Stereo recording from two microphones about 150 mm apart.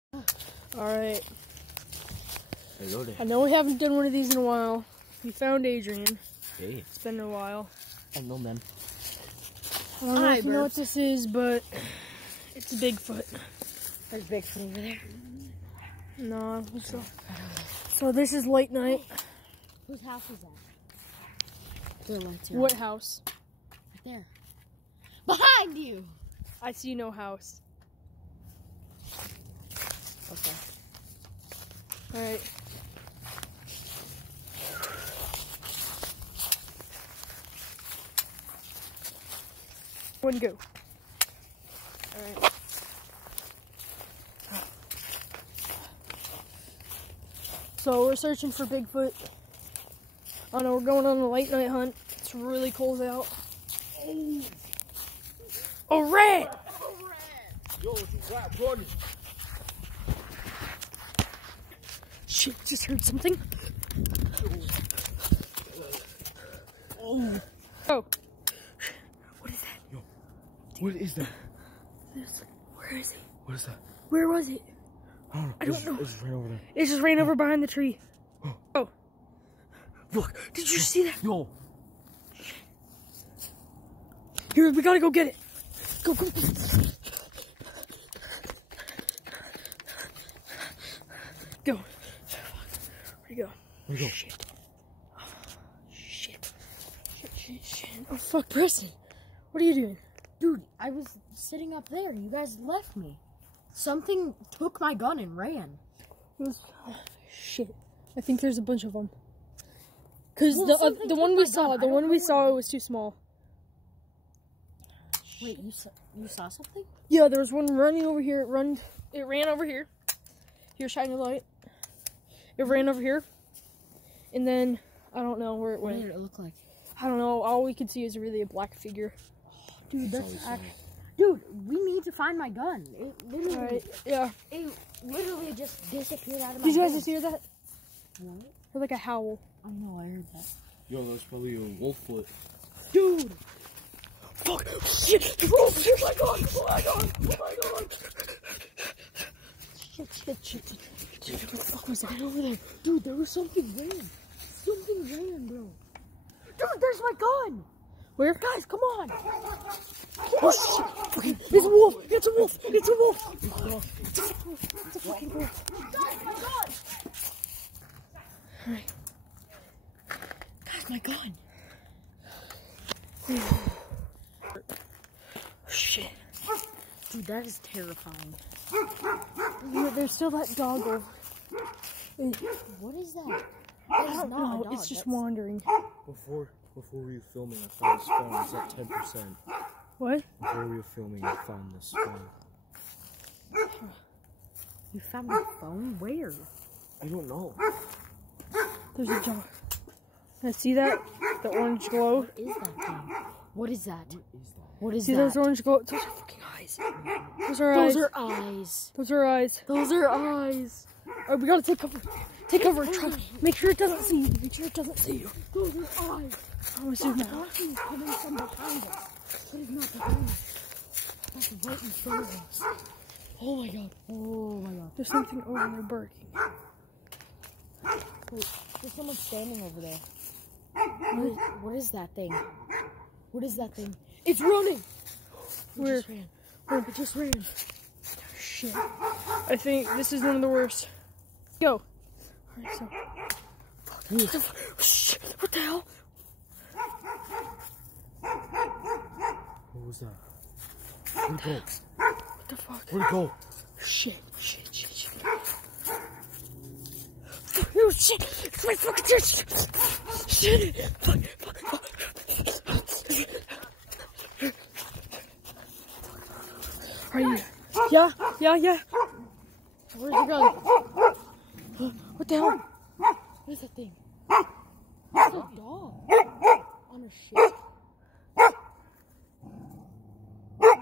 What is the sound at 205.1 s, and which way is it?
Speech, 15° right (ahead or behind).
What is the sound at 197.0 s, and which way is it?
Dog, 25° right (ahead or behind).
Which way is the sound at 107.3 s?
45° right (ahead or behind).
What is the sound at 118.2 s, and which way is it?
Speech, 30° right (ahead or behind).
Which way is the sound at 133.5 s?
5° left (ahead or behind).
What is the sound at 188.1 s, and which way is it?
Dog, 20° right (ahead or behind).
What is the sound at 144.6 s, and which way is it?
Speech, 30° right (ahead or behind).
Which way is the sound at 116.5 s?
30° right (ahead or behind).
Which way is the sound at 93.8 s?
10° right (ahead or behind).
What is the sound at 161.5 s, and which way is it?
Speech, 35° right (ahead or behind).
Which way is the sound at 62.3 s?
30° right (ahead or behind).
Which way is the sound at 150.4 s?
Centre (ahead or behind).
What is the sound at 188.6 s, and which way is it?
Speech, 35° right (ahead or behind).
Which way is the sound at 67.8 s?
10° left (ahead or behind).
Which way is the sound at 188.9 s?
30° right (ahead or behind).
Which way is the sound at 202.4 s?
Centre (ahead or behind).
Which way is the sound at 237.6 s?
80° left.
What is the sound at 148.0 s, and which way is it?
Pant, 20° right (ahead or behind).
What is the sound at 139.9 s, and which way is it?
Speech, 55° right (ahead or behind).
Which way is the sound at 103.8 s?
35° right (ahead or behind).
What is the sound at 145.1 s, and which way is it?
Speech, 50° right (ahead or behind).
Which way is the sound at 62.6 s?
20° right (ahead or behind).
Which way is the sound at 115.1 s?
30° right (ahead or behind).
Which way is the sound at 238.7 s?
5° right (ahead or behind).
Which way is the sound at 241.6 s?
20° left (ahead or behind).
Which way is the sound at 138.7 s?
5° right (ahead or behind).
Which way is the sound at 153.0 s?
20° left (ahead or behind).